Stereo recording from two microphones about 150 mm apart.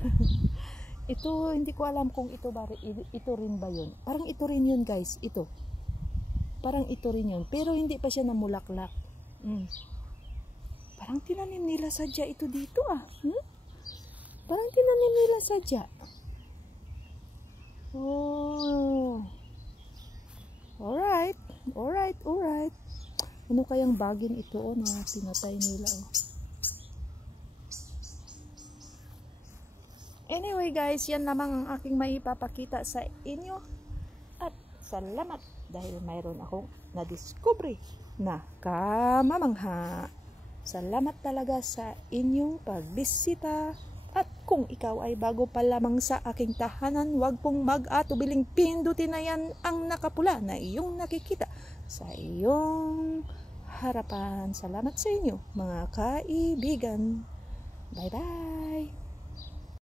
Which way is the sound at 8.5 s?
15° left (ahead or behind).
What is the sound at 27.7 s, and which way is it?
Bird, 20° right (ahead or behind).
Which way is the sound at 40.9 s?
5° left (ahead or behind).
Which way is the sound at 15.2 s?
35° left (ahead or behind).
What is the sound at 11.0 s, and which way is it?
Speech, 10° left (ahead or behind).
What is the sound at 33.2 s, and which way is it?
Speech, centre (ahead or behind).